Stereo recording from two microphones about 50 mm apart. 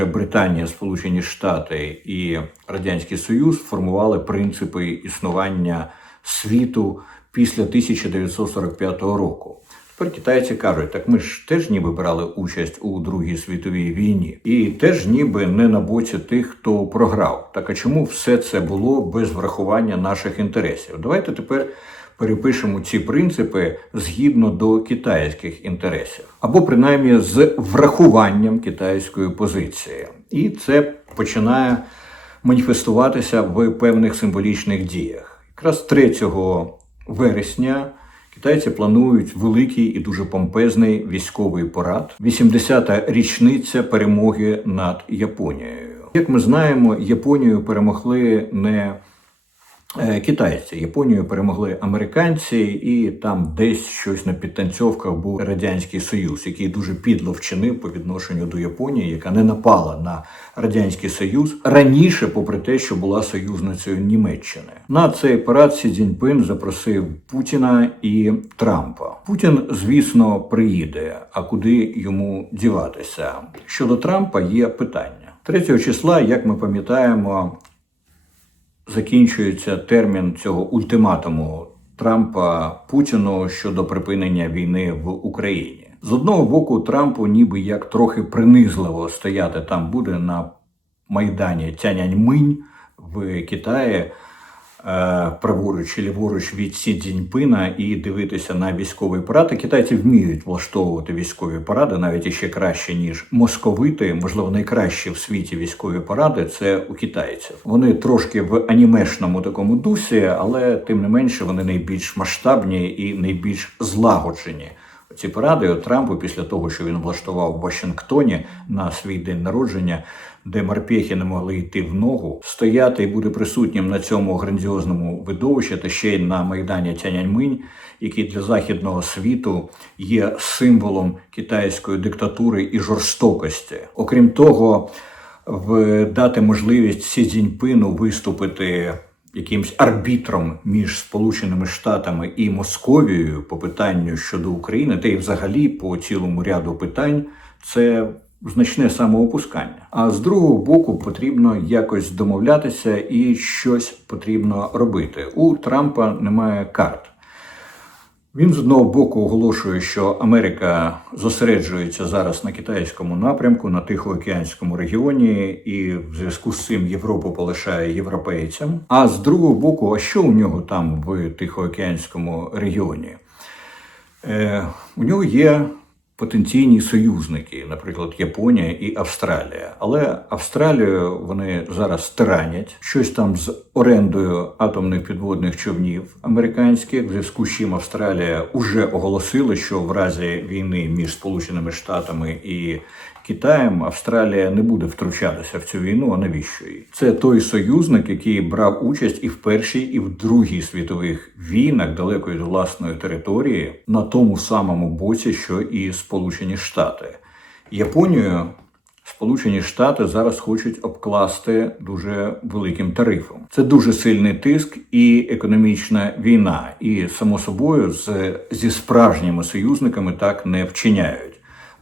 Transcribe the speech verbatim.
Британія, Сполучені Штати і Радянський Союз формували принципи існування світу після тисяча дев'ятсот сорок п'ятого року. Тепер китайці кажуть, так ми ж теж ніби брали участь у Другій світовій війні. І теж ніби не на боці тих, хто програв. Так а чому все це було без врахування наших інтересів? Давайте тепер перепишемо ці принципи згідно до китайських інтересів. Або принаймні з врахуванням китайської позиції. І це починає маніфестуватися в певних символічних діях. Якраз третього вересня китайці планують великий і дуже помпезний військовий парад. вісімдесята річниця перемоги над Японією. Як ми знаємо, Японію перемогли не китайці. Японію перемогли американці, і там десь щось на підтанцьовках був Радянський Союз, який дуже підло вчинив по відношенню до Японії, яка не напала на Радянський Союз раніше, попри те, що була союзницею Німеччини. На цей парад Сі Цзіньпин запросив Путіна і Трампа. Путін, звісно, приїде, а куди йому діватися? Щодо Трампа є питання. третього числа, як ми пам'ятаємо, закінчується термін цього ультиматуму Трампа Путіну щодо припинення війни в Україні. З одного боку, Трампу ніби як трохи принизливо стояти там буде на майдані Тяньаньминь в Китаї, праворуч і ліворуч від Сі Цзіньпина, і дивитися на військовий парад. І китайці вміють влаштовувати військові паради, навіть іще краще, ніж московити. Можливо, найкращі в світі військові паради – це у китайців. Вони трошки в анімешному такому дусі, але тим не менше вони найбільш масштабні і найбільш злагоджені. Ці паради от Трампу, після того, що він влаштував в Вашингтоні на свій день народження, де морпехи не могли йти в ногу, стояти і бути присутнім на цьому грандіозному видовищі, та ще й на майдані Тяньаньминь, який для західного світу є символом китайської диктатури і жорстокості. Окрім того, в дати можливість Сі Цзіньпину виступити якимсь арбітром між Сполученими Штатами і Московією по питанню щодо України, та й взагалі по цілому ряду питань, це значне самоопускання. А з другого боку потрібно якось домовлятися і щось потрібно робити. У Трампа немає карт. Він з одного боку оголошує, що Америка зосереджується зараз на китайському напрямку, на Тихоокеанському регіоні, і в зв'язку з цим Європу полишає європейцям. А з другого боку, а що у нього там в Тихоокеанському регіоні? Е, у нього є потенційні союзники, наприклад, Японія і Австралія. Але Австралію вони зараз тиранять. Щось там з орендою атомних підводних човнів американських, в зв'язку з чим Австралія вже оголосила, що в разі війни між Сполученими Штатами і Китаєм Австралія не буде втручатися в цю війну, а навіщо їй? Це той союзник, який брав участь і в Першій, і в Другій світових війнах далеко від власної території, на тому самому боці, що і Сполучені Штати. Японію Сполучені Штати зараз хочуть обкласти дуже великим тарифом. Це дуже сильний тиск і економічна війна. І, само собою, з, зі справжніми союзниками так не вчиняють.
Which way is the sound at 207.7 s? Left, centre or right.
Centre.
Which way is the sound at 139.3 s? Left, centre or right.
Centre.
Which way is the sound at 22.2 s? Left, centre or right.
Centre.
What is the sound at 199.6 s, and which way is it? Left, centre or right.
Speech, right.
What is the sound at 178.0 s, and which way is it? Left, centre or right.
Speech, centre.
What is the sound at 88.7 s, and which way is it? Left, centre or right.
Speech, right.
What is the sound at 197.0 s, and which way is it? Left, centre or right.
Speech, centre.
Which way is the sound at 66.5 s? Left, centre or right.
Right.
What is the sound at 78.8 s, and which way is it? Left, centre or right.
Speech, right.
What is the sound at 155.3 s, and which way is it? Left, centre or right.
Speech, centre.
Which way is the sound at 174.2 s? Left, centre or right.
Centre.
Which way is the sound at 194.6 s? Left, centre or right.
Right.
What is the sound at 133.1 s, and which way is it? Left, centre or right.
Speech, right.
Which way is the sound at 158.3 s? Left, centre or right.
Right.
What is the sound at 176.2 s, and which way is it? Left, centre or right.
Speech, right.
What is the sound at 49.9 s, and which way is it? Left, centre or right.
Speech, centre.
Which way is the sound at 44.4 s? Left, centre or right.
Right.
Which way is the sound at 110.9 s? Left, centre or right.
Right.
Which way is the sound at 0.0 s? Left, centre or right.
Centre.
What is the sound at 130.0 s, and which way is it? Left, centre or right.
Speech, centre.